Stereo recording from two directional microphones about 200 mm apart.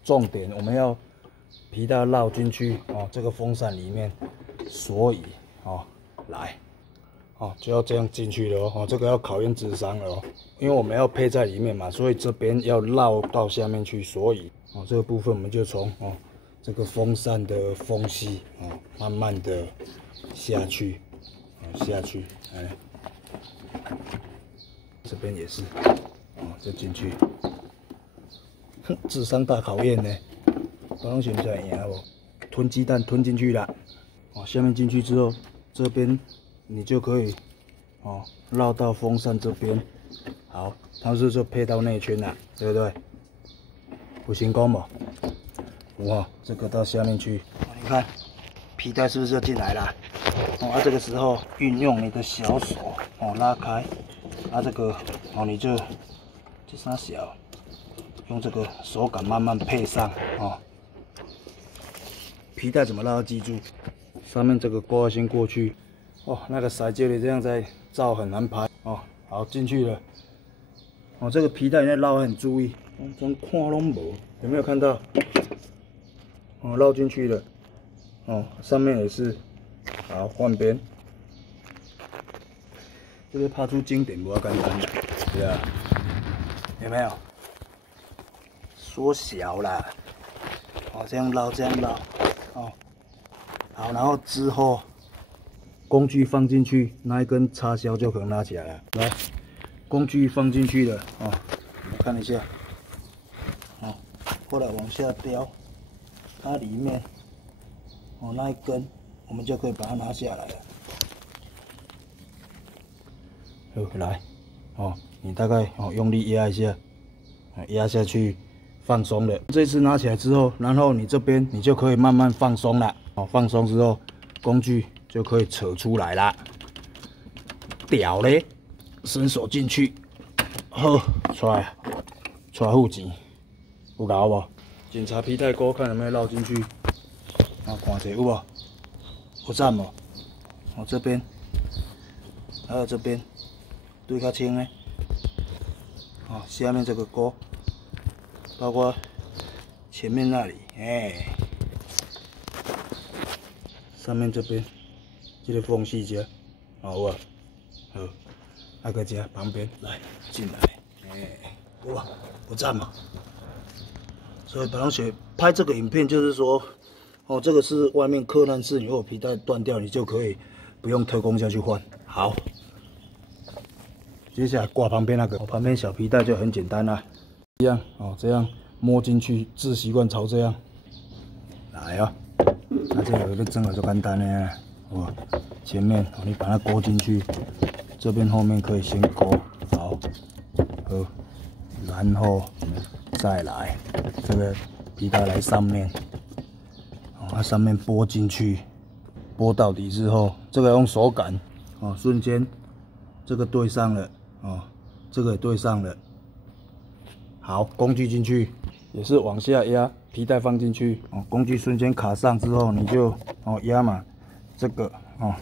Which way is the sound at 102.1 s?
20° right (ahead or behind).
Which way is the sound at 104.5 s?
45° right (ahead or behind).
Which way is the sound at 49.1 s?
15° right (ahead or behind).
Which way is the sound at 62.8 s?
Centre (ahead or behind).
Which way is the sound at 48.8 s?
5° right (ahead or behind).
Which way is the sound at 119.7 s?
10° right (ahead or behind).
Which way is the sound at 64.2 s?
10° left (ahead or behind).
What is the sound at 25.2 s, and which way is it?
A man's voice, 5° left (ahead or behind).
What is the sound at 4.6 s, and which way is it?
Speech, 20° left (ahead or behind).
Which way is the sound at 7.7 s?
Centre (ahead or behind).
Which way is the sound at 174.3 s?
5° left (ahead or behind).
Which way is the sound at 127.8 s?
5° right (ahead or behind).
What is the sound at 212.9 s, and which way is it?
Speech, 5° right (ahead or behind).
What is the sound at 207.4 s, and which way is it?
Speech, 5° right (ahead or behind).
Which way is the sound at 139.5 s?
10° right (ahead or behind).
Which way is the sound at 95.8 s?
5° left (ahead or behind).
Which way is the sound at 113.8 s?
5° right (ahead or behind).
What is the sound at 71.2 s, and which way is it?
A man's voice, centre (ahead or behind).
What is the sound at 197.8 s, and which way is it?
Speech, 20° right (ahead or behind).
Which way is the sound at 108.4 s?
40° right (ahead or behind).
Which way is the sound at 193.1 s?
10° left (ahead or behind).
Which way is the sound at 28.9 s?
Centre (ahead or behind).